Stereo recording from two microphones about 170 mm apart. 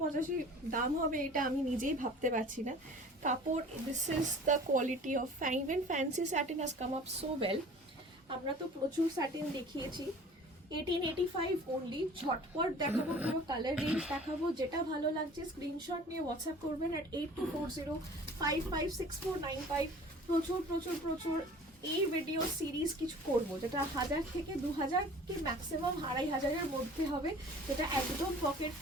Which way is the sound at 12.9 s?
10° right (ahead or behind).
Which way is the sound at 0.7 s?
55° right (ahead or behind).